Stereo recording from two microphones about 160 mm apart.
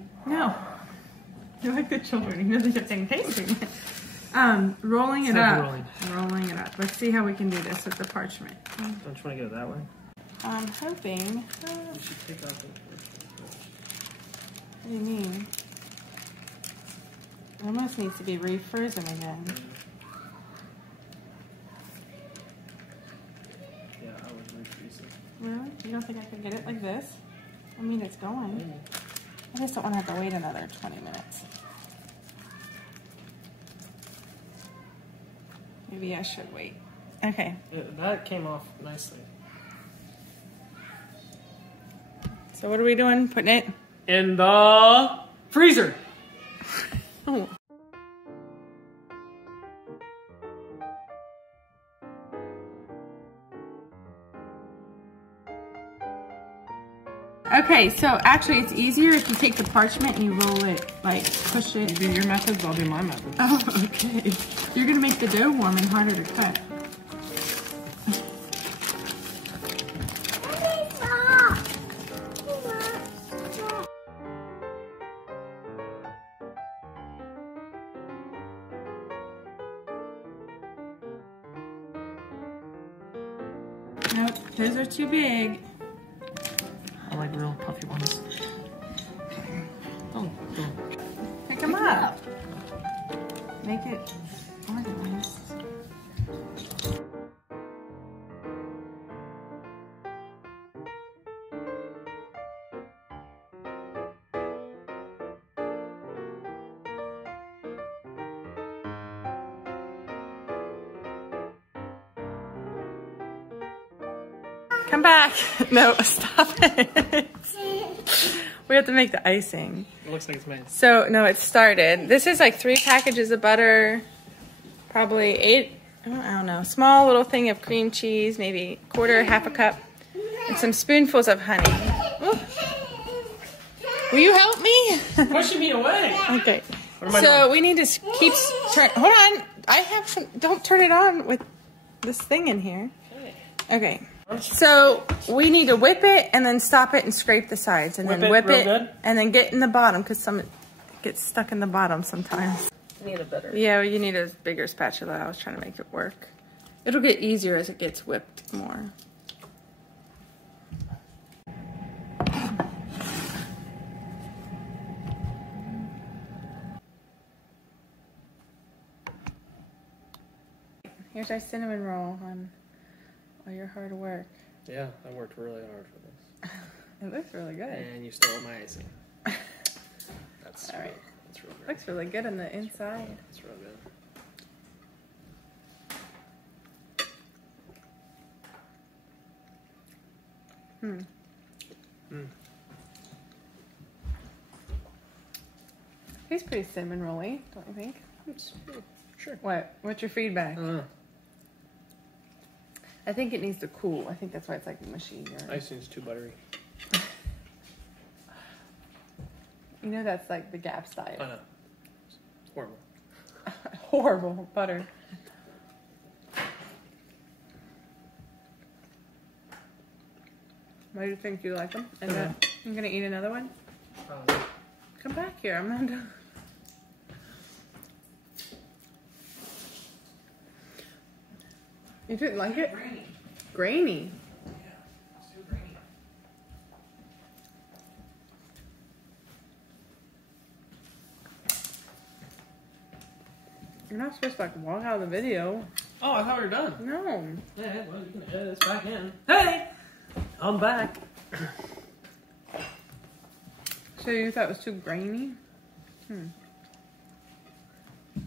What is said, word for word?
No. You're like the children. You really kept saying tasting. Um, rolling it up. Rolling. rolling it up. Let's see how we can do this with the parchment. Don't you want to go that way? I'm hoping. Uh, you should take off the parchment. What do you mean? It almost needs to be refrozen again. Yeah, I would refreeze it. Really? You don't think I could get it like this? I mean, it's going. Maybe. I just don't want to have to wait another twenty minutes. Maybe I should wait. Okay. Yeah, that came off nicely. So what are we doing? Putting it in the freezer. Oh. Okay, so actually it's easier if you take the parchment and you roll it, like push it. You do your methods, I'll do my methods. Oh, okay. You're gonna make the dough warm and harder to cut. Nope, those are too big. I like real puffy ones. Oh, oh. Pick them up. Make it organized. Come back. No, stop it. We have to make the icing. It looks like it's made. So, no, it started. This is like three packages of butter, probably eight, I don't know, small little thing of cream cheese, maybe a quarter, half a cup, and some spoonfuls of honey. Ooh. Will you help me? Pushing me away. Okay. So we need to keep, turn, hold on. I have some, don't turn it on with this thing in here. Okay. So we need to whip it and then stop it and scrape the sides and whip then whip it, it and then get in the bottom because some gets stuck in the bottom sometimes. You need a better. Yeah, you need a bigger spatula. I was trying to make it work. It'll get easier as it gets whipped more. Here's our cinnamon roll on all your hard work. Yeah, I worked really hard for this. It looks really good. And you stole my icing. That's all right. That's real good. Looks really good on the inside. It's real good. Hmm. Hmm. Tastes pretty cinnamon rolly, don't you think? It's, yeah, sure. What? What's your feedback? Uh, I think it needs to cool. I think that's why it's like mushy. Or... Icing's too buttery. You know that's like the Gap style. I know. It's horrible. Horrible butter. Why do you think you like them? And then you're gonna eat another one? Probably. Come back here. I'm not done. You didn't like it? Grainy. Grainy? Yeah, it's too grainy. You're not supposed to like walk out of the video. Oh, I thought we were done. No. Yeah, well, you can edit this back in. Hey! I'm back. So you thought it was too grainy? Hmm.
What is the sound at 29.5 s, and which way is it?
Speech, 10° left (ahead or behind).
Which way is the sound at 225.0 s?
10° left (ahead or behind).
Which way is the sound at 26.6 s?
35° left (ahead or behind).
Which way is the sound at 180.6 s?
10° left (ahead or behind).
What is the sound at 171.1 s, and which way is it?
A woman's voice, 5° left (ahead or behind).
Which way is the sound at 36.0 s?
35° left (ahead or behind).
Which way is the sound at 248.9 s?
10° left (ahead or behind).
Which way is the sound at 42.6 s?
45° left (ahead or behind).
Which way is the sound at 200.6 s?
10° right (ahead or behind).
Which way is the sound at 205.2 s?
5° right (ahead or behind).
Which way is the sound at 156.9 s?
30° left (ahead or behind).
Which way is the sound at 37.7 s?
35° left (ahead or behind).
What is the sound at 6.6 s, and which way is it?
Speech, 5° left (ahead or behind).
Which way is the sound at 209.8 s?
10° left (ahead or behind).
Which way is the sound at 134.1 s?
40° left (ahead or behind).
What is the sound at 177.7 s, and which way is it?
A woman's voice, 5° right (ahead or behind).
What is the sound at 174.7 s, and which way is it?
Speech, 5° right (ahead or behind).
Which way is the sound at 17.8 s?
20° left (ahead or behind).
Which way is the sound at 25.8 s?
15° left (ahead or behind).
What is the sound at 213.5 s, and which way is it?
Speech, 10° left (ahead or behind).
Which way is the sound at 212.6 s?
5° right (ahead or behind).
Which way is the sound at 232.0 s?
15° left (ahead or behind).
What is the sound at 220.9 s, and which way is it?
Dishes, 10° left (ahead or behind).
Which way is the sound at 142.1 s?
20° left (ahead or behind).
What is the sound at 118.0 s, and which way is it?
Speech, 15° left (ahead or behind).